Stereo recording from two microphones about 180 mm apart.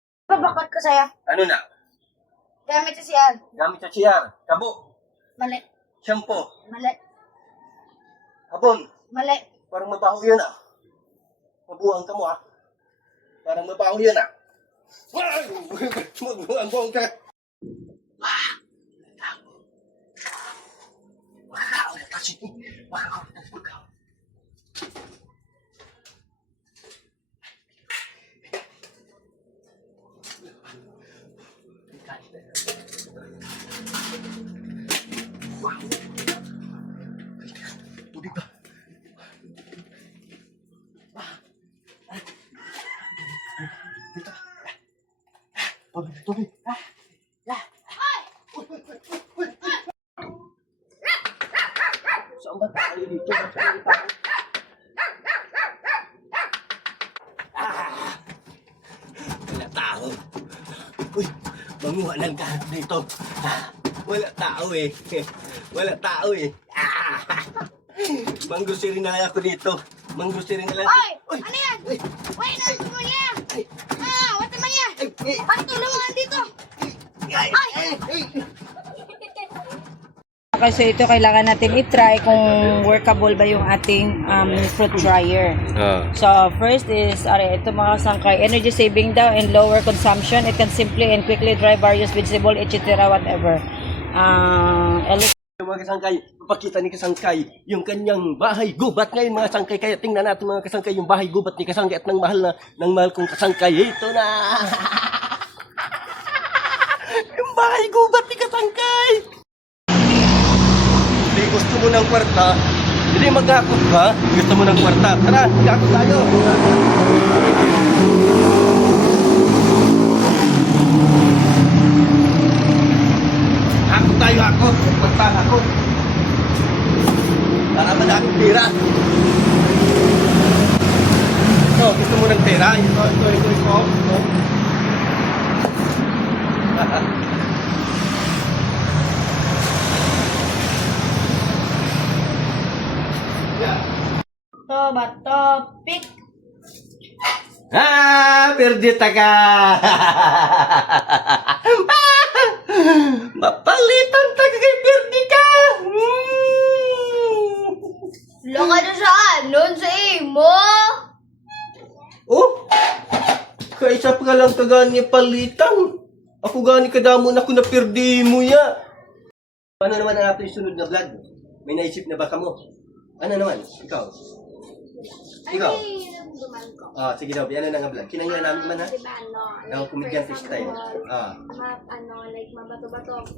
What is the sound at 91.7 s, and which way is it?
Speech, 35° left (ahead or behind).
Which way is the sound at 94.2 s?
45° left (ahead or behind).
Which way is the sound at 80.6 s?
50° left (ahead or behind).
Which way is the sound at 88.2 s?
45° left (ahead or behind).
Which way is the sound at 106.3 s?
Centre (ahead or behind).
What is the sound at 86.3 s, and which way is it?
Speech, 35° left (ahead or behind).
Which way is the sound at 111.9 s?
Centre (ahead or behind).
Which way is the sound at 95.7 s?
5° right (ahead or behind).